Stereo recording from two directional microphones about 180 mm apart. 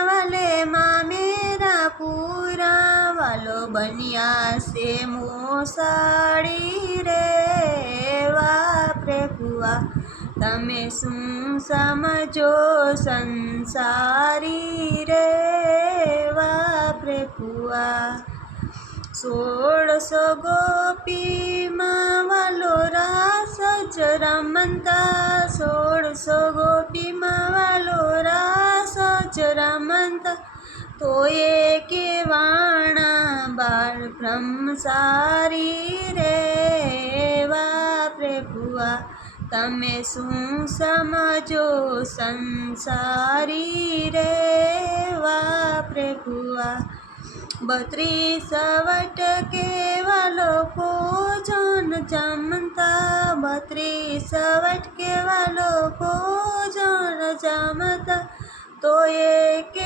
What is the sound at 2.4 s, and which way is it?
Child singing, 15° right (ahead or behind).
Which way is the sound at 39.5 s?
20° right (ahead or behind).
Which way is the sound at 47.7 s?
20° right (ahead or behind).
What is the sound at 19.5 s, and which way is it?
Female singing, 20° right (ahead or behind).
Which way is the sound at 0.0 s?
15° right (ahead or behind).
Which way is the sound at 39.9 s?
20° right (ahead or behind).